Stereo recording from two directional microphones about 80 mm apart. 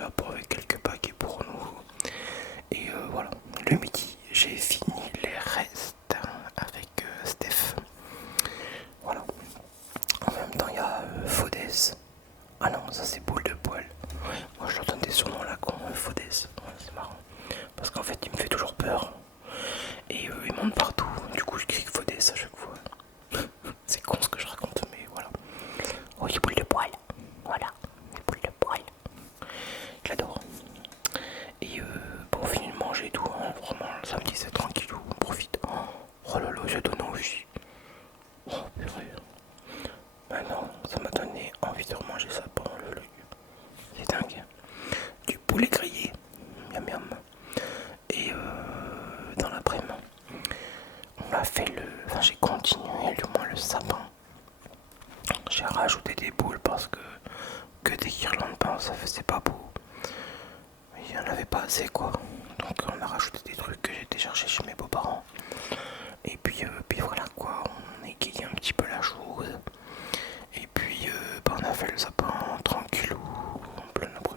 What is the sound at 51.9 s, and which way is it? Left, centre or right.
Whispering, left.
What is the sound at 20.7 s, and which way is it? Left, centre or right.
Whispering, left.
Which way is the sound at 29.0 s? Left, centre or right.
Centre.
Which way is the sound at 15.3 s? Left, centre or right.
Left.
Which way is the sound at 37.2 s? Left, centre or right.
Left.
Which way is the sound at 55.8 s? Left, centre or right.
Right.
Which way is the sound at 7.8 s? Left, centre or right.
Left.